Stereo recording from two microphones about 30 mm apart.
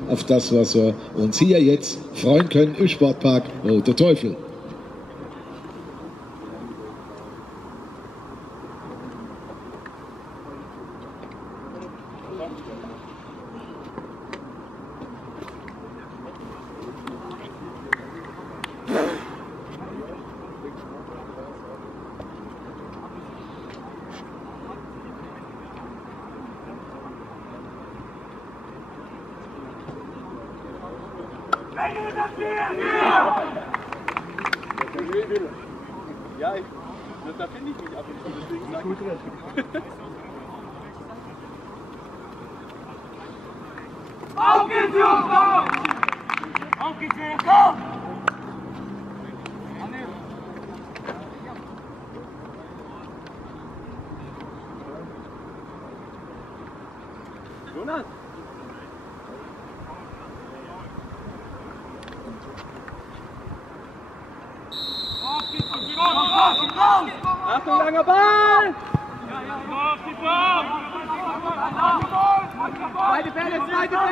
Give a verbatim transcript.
auf das, was wir uns hier jetzt freuen können im Sportpark Roter Teufel. Ja, ich, da finde ich mich ab und zu, deswegen sage ich. Auf geht's, Jungs! Auf geht's, Jungs! Komm! Jonas! Achtung, langer Ball! Zweite Bälle, zweite Bälle!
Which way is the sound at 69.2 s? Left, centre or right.
Centre.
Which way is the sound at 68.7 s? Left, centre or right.
Centre.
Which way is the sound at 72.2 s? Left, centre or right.
Centre.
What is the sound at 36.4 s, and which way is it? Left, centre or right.
Speech, left.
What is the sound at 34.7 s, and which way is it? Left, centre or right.
Run, centre.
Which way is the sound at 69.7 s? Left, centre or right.
Centre.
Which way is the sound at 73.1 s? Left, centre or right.
Centre.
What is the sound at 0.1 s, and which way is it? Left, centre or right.
Speech, right.